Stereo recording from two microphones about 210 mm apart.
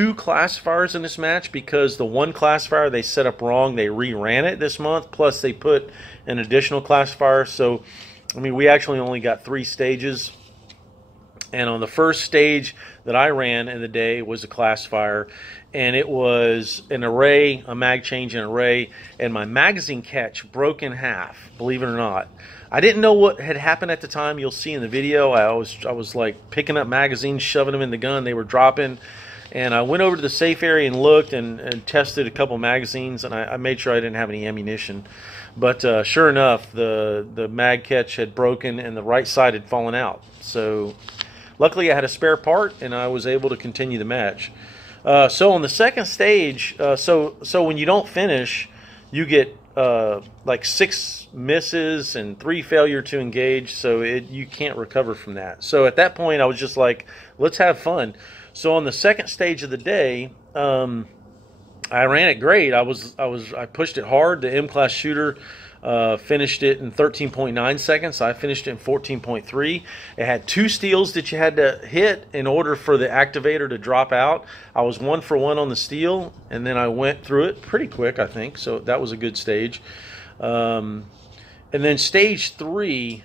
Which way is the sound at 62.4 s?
5° right (ahead or behind).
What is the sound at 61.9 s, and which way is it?
Speech, 5° right (ahead or behind).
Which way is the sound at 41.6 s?
5° right (ahead or behind).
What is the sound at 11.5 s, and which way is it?
Speech, 10° right (ahead or behind).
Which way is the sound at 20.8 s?
5° right (ahead or behind).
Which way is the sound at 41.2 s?
20° right (ahead or behind).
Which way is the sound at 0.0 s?
10° right (ahead or behind).